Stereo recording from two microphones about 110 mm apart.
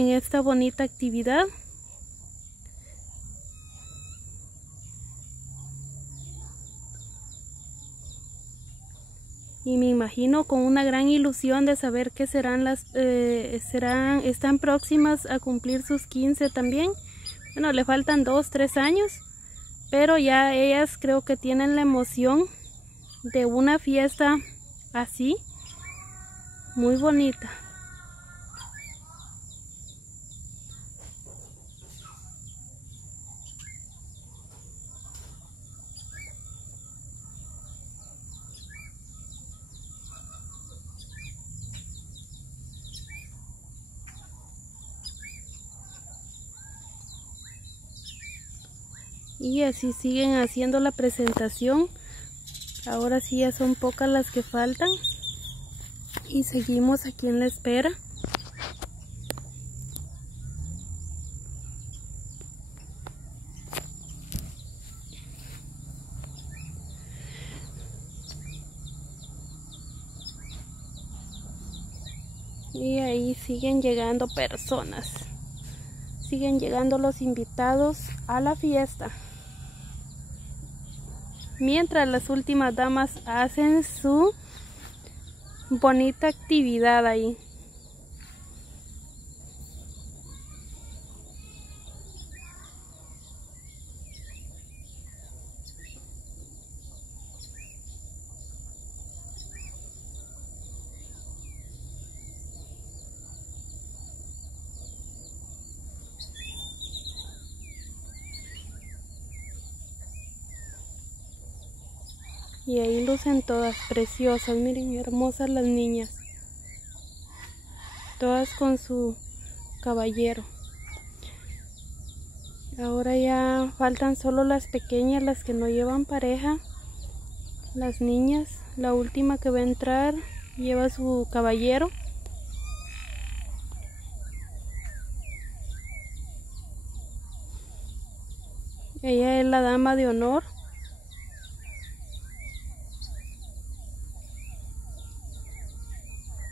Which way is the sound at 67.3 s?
Centre (ahead or behind).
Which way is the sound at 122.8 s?
5° left (ahead or behind).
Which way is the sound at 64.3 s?
90° left.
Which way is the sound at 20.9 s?
5° left (ahead or behind).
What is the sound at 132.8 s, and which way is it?
Frog, centre (ahead or behind).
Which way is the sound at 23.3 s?
10° left (ahead or behind).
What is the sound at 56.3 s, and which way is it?
Speech, 25° left (ahead or behind).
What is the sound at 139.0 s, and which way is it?
Speech, 10° left (ahead or behind).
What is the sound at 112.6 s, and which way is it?
Speech, 10° left (ahead or behind).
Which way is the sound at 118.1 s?
5° left (ahead or behind).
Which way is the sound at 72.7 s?
10° left (ahead or behind).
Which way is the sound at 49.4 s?
Centre (ahead or behind).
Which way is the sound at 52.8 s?
15° left (ahead or behind).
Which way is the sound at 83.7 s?
10° left (ahead or behind).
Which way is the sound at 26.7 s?
Centre (ahead or behind).